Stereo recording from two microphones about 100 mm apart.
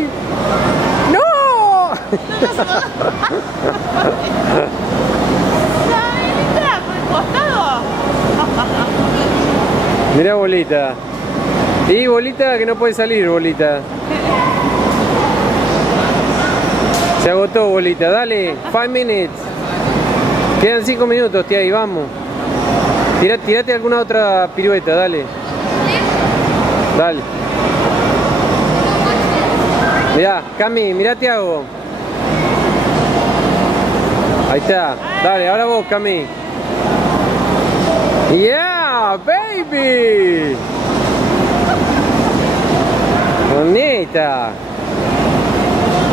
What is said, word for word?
No! Mirá Bolita. Y Bolita que no puede salir, Bolita. Se agotó, Bolita. Dale, five minutes. Quedan cinco minutos, tía, y vamos. Tira, tirate alguna otra pirueta, dale. Dale. Mirá, Cami, mirá, Tiago. Ahí está. Dale, ahora vos, Cami. Yeah, baby. Bonita.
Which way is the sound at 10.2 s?
30° left (ahead or behind).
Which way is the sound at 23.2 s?
30° left (ahead or behind).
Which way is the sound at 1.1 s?
30° left (ahead or behind).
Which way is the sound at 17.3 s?
30° left (ahead or behind).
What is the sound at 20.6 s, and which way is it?
Speech, 30° left (ahead or behind).